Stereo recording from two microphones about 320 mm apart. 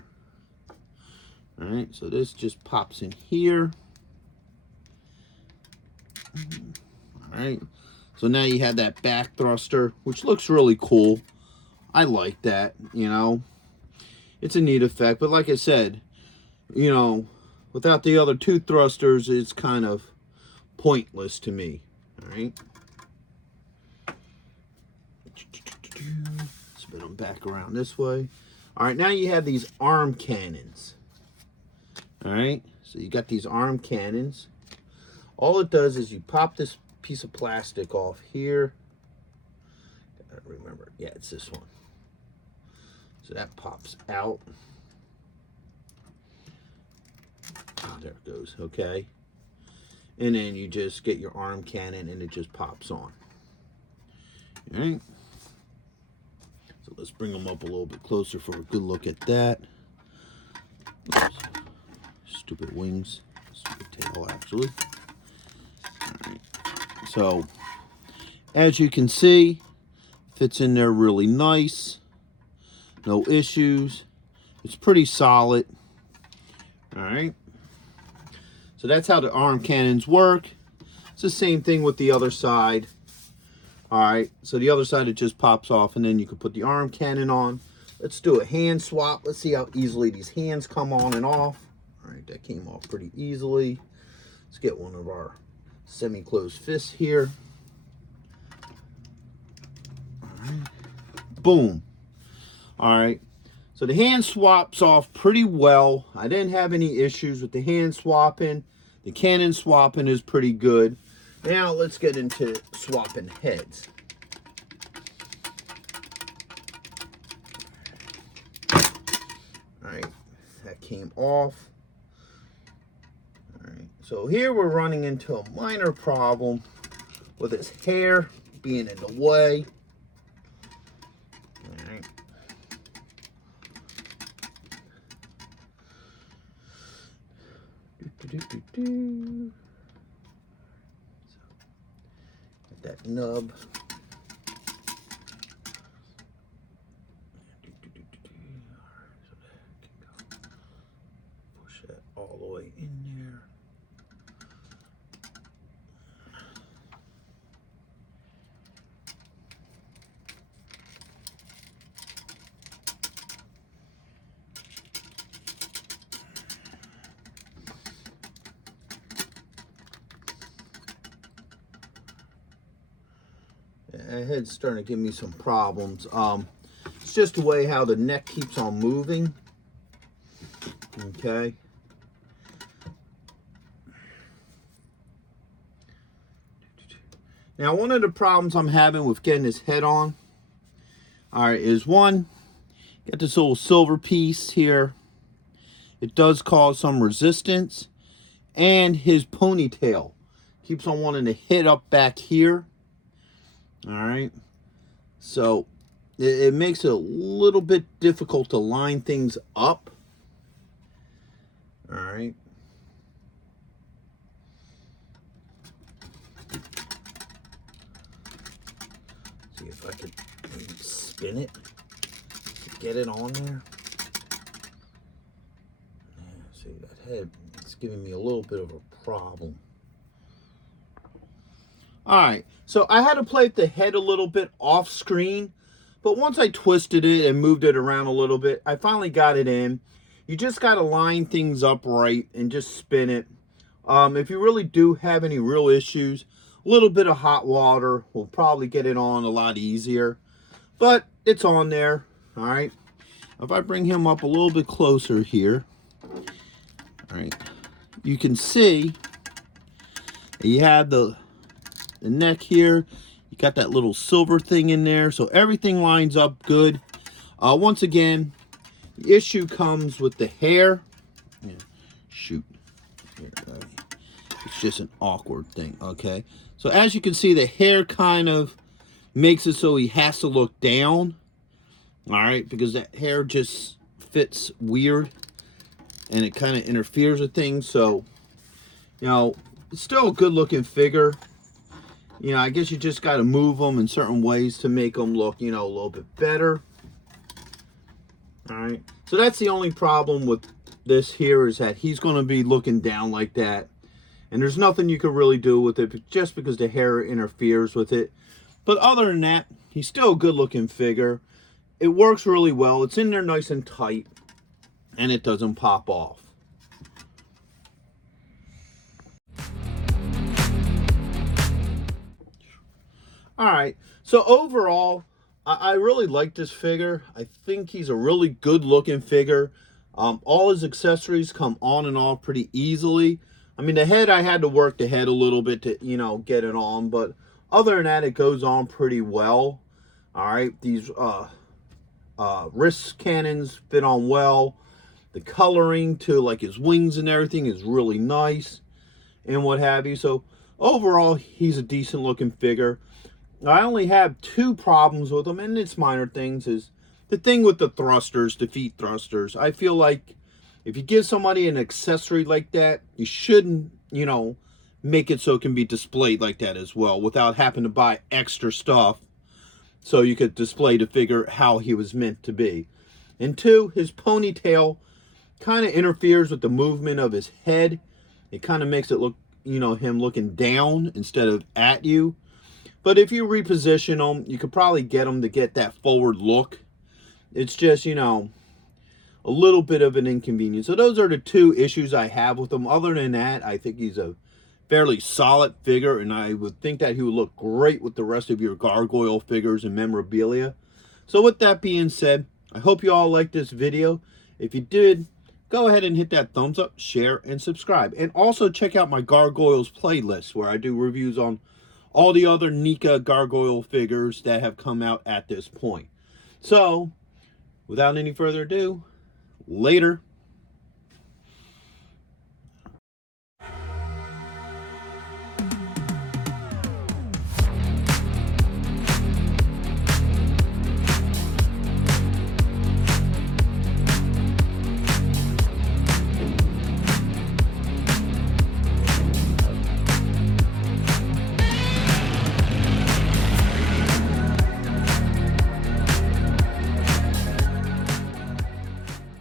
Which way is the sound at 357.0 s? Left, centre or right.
Centre.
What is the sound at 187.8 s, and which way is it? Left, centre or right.
A man's voice, centre.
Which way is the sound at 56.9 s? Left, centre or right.
Centre.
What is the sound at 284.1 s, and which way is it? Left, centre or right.
Speech, centre.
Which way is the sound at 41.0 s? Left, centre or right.
Centre.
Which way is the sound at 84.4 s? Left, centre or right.
Centre.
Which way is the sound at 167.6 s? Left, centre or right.
Centre.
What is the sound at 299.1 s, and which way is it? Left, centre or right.
Speech, centre.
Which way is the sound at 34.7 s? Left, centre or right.
Centre.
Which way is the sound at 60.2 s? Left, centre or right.
Centre.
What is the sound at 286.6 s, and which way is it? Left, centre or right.
Speech, centre.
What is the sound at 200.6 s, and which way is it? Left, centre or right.
Speech, centre.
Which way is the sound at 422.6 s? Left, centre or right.
Left.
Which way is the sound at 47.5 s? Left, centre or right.
Centre.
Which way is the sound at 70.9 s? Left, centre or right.
Centre.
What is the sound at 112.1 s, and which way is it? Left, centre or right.
Speech, centre.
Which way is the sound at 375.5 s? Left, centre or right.
Centre.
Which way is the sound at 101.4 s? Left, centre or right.
Centre.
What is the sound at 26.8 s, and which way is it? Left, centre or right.
Speech, centre.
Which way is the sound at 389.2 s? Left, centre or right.
Centre.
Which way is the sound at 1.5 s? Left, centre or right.
Centre.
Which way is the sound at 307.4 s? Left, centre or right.
Centre.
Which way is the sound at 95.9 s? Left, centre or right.
Centre.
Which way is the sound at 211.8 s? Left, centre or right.
Centre.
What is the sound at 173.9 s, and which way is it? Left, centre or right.
A man's voice, centre.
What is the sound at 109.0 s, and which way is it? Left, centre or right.
Speech, centre.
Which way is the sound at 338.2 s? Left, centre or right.
Centre.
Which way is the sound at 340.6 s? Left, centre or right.
Centre.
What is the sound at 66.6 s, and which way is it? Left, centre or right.
Mechanisms, centre.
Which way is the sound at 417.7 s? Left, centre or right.
Centre.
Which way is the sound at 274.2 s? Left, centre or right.
Centre.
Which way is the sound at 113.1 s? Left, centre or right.
Centre.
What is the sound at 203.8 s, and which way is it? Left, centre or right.
Speech, centre.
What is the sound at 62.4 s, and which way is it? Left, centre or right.
Speech, centre.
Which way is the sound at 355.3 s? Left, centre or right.
Centre.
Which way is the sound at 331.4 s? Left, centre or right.
Centre.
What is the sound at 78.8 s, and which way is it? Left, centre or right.
Speech, centre.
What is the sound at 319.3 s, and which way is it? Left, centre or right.
Music, centre.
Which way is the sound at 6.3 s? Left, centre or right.
Centre.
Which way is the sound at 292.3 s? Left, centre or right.
Centre.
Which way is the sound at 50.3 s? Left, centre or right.
Centre.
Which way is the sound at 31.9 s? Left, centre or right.
Centre.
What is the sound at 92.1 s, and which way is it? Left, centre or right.
Speech, centre.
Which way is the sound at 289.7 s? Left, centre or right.
Centre.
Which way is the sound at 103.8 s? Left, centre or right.
Centre.